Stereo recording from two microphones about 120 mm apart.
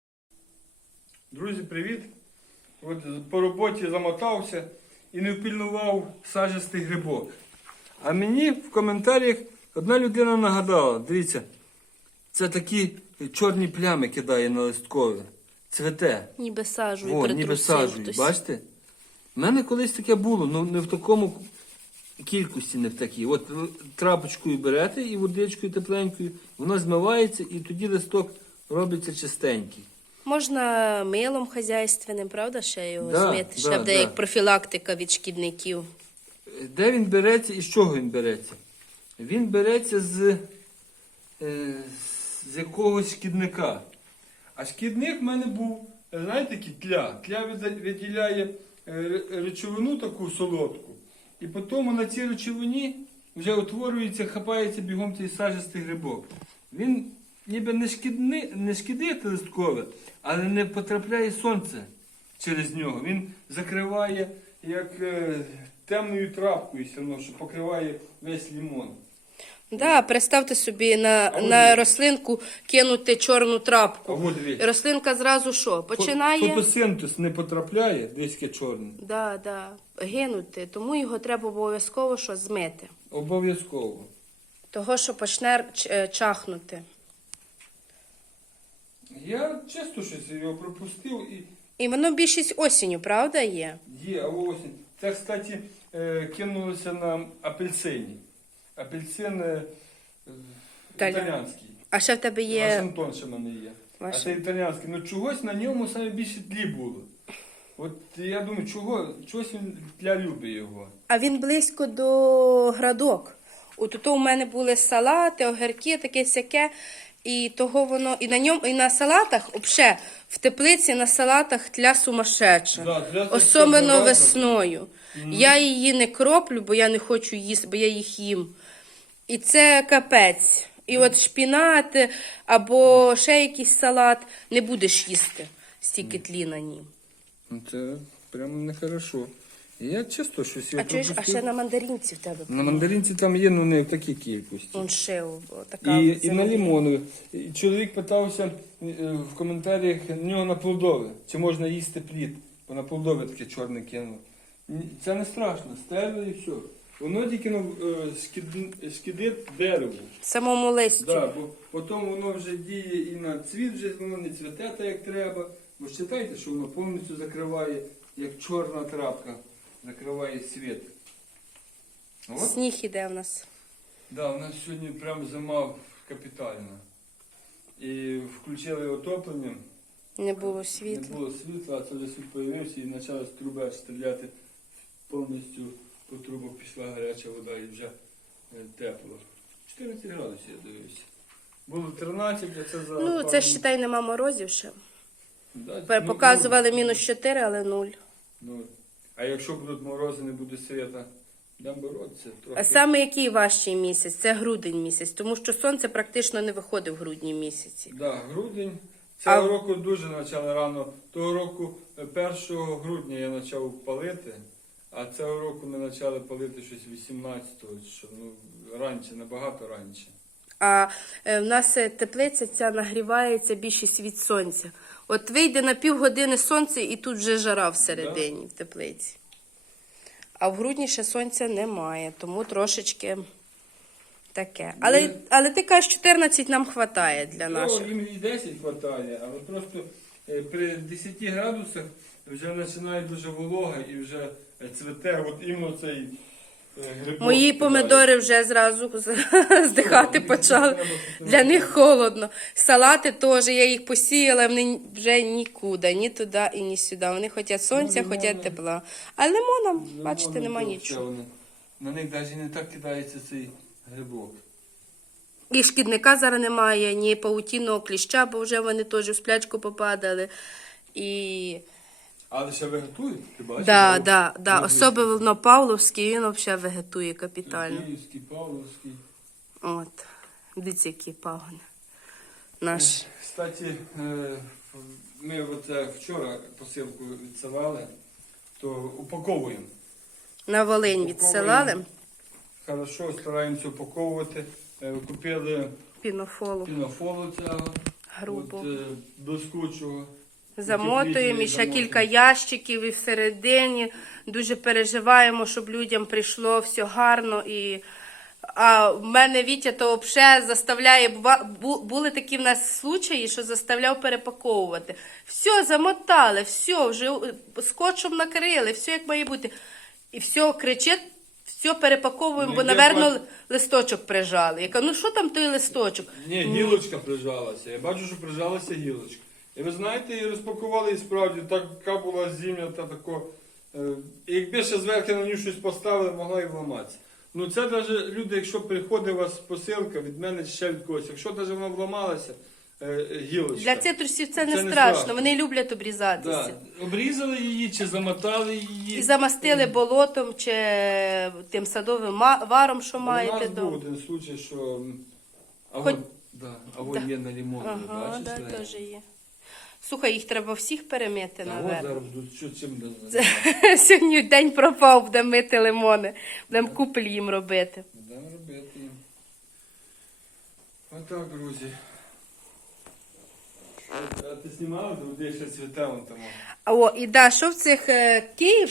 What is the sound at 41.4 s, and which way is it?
Speech, 30° left (ahead or behind).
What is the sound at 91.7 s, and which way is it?
A woman's voice, centre (ahead or behind).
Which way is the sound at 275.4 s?
20° right (ahead or behind).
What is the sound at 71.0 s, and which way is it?
A woman's voice, centre (ahead or behind).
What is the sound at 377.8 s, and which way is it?
Speech, 70° right (ahead or behind).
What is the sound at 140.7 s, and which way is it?
A woman's voice, 10° right (ahead or behind).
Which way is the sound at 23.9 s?
40° left (ahead or behind).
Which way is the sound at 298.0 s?
15° left (ahead or behind).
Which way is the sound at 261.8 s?
15° right (ahead or behind).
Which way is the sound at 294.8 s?
10° left (ahead or behind).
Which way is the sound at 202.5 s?
15° right (ahead or behind).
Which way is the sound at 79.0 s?
Centre (ahead or behind).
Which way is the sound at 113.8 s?
15° right (ahead or behind).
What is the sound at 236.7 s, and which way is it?
Speech, 5° right (ahead or behind).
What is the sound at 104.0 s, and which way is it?
Speech, 10° right (ahead or behind).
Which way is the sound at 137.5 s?
30° left (ahead or behind).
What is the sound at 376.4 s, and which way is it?
A woman's voice, 15° left (ahead or behind).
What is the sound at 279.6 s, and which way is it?
Speech, 5° right (ahead or behind).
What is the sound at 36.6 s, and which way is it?
Speech, 40° left (ahead or behind).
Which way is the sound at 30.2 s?
Centre (ahead or behind).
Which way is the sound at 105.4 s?
20° left (ahead or behind).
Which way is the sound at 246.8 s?
20° right (ahead or behind).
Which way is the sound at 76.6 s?
40° left (ahead or behind).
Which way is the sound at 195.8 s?
15° right (ahead or behind).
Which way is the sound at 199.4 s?
15° left (ahead or behind).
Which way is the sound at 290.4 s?
Centre (ahead or behind).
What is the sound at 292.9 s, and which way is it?
Speech, centre (ahead or behind).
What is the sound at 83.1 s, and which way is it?
Speech, 50° left (ahead or behind).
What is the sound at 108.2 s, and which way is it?
A man's voice, 10° left (ahead or behind).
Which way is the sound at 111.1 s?
25° right (ahead or behind).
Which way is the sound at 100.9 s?
10° right (ahead or behind).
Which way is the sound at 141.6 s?
25° right (ahead or behind).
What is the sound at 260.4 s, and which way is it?
A woman's voice, centre (ahead or behind).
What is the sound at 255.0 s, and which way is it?
A man's voice, 10° right (ahead or behind).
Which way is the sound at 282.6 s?
Centre (ahead or behind).